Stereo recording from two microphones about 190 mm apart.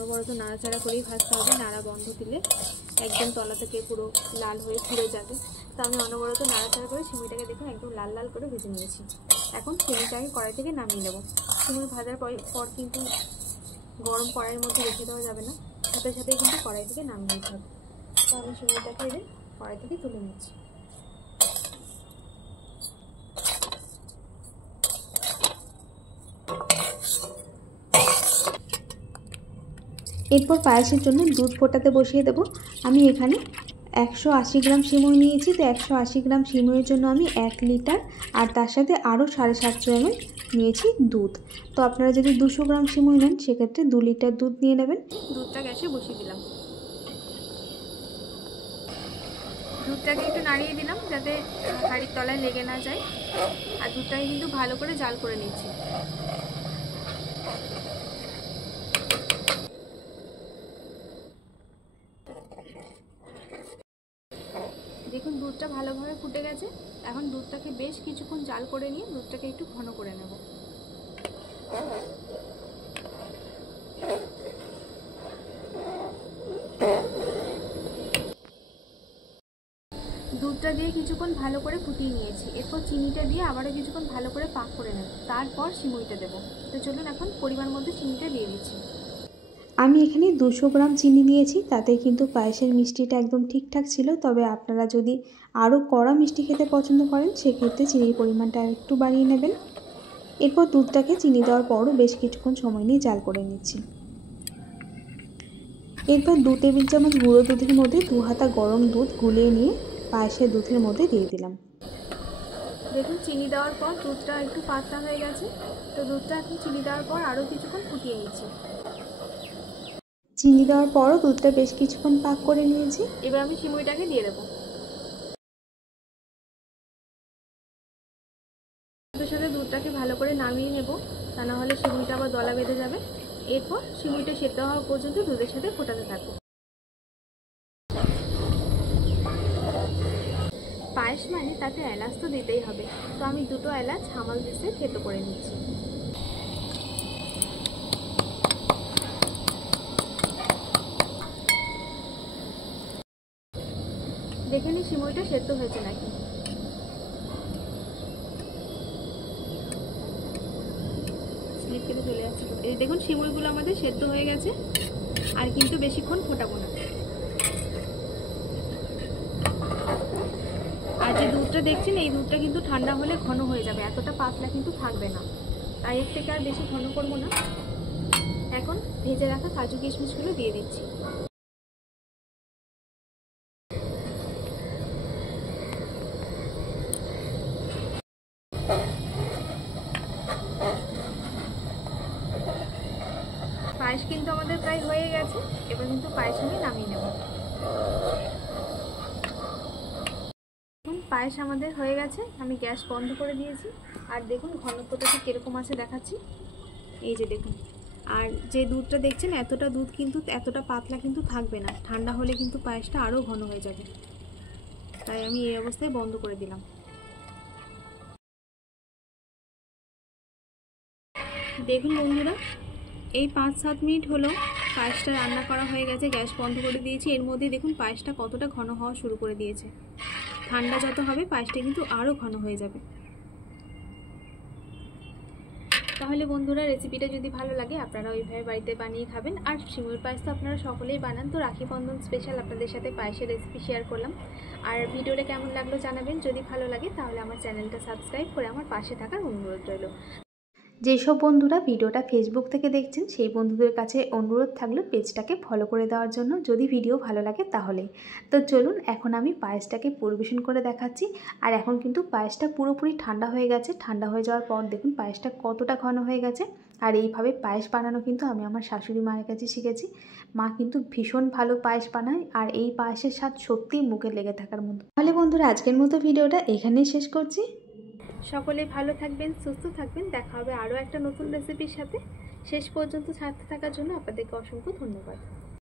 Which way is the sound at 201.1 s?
10° left (ahead or behind).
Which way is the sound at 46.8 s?
30° right (ahead or behind).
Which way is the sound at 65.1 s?
25° left (ahead or behind).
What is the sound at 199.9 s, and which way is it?
Tick, 25° right (ahead or behind).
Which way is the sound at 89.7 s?
20° right (ahead or behind).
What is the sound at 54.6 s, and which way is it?
Speech, 10° left (ahead or behind).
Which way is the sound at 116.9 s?
10° left (ahead or behind).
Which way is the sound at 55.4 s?
20° right (ahead or behind).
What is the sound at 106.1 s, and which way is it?
A woman's voice, 20° right (ahead or behind).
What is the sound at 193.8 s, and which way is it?
A woman's voice, 10° left (ahead or behind).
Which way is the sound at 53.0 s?
20° right (ahead or behind).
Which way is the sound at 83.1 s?
15° left (ahead or behind).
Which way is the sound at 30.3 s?
20° right (ahead or behind).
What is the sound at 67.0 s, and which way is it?
Speech, 25° left (ahead or behind).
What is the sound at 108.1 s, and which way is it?
A woman's voice, 10° right (ahead or behind).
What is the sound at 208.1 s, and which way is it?
A woman's voice, 40° left (ahead or behind).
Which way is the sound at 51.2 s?
20° right (ahead or behind).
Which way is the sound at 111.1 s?
15° left (ahead or behind).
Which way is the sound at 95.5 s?
15° right (ahead or behind).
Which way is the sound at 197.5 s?
25° right (ahead or behind).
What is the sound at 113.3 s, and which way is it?
Speech, 10° left (ahead or behind).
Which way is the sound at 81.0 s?
15° left (ahead or behind).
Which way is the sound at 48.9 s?
20° right (ahead or behind).